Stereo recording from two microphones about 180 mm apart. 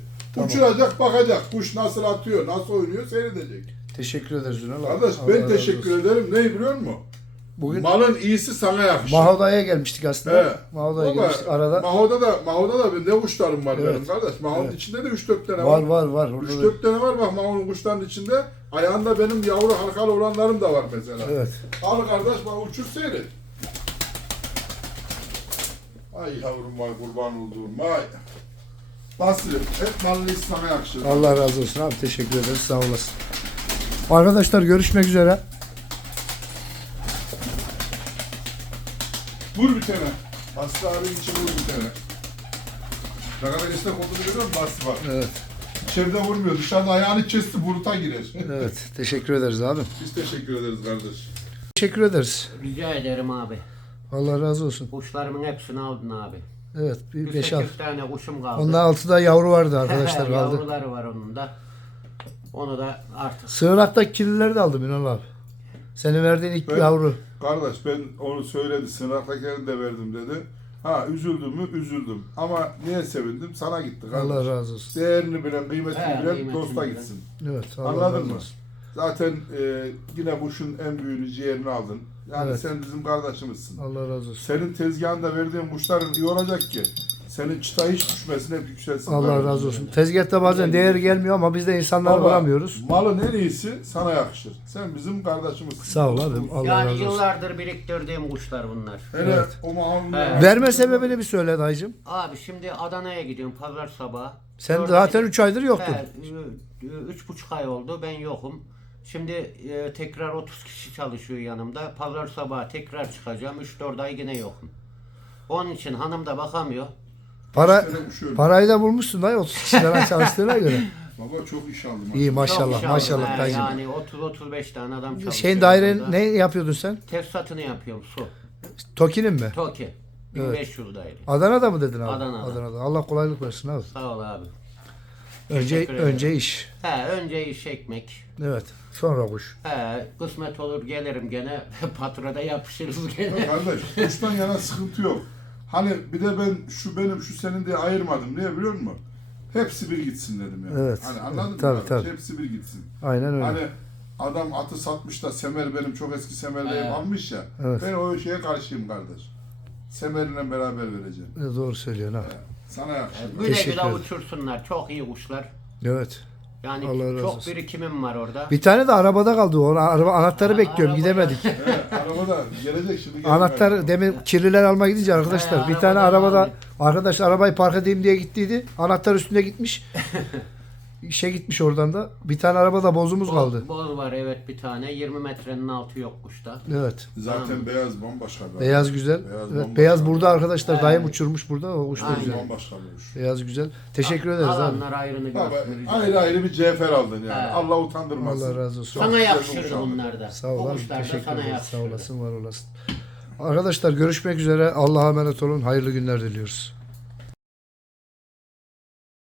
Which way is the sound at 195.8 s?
35° left (ahead or behind).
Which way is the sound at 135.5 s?
Centre (ahead or behind).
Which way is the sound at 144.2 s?
20° left (ahead or behind).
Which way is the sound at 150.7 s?
15° left (ahead or behind).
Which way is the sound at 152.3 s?
20° left (ahead or behind).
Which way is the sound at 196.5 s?
15° left (ahead or behind).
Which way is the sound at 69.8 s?
15° left (ahead or behind).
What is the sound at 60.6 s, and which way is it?
Speech, 10° right (ahead or behind).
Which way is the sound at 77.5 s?
10° left (ahead or behind).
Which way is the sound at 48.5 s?
5° left (ahead or behind).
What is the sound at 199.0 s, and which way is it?
Speech, 50° right (ahead or behind).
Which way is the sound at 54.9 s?
10° right (ahead or behind).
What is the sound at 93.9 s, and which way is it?
Speech, 15° left (ahead or behind).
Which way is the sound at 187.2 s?
50° left (ahead or behind).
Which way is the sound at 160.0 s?
25° left (ahead or behind).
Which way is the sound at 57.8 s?
15° right (ahead or behind).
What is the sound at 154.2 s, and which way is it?
Speech, 25° left (ahead or behind).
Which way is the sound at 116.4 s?
5° left (ahead or behind).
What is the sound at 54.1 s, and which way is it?
Speech, centre (ahead or behind).